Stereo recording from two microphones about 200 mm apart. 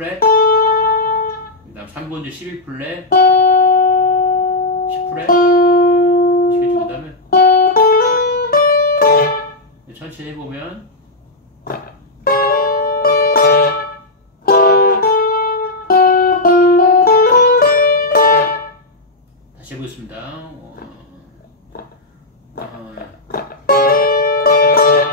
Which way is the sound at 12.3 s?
45° left (ahead or behind).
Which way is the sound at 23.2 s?
50° left (ahead or behind).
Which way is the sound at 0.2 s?
45° left (ahead or behind).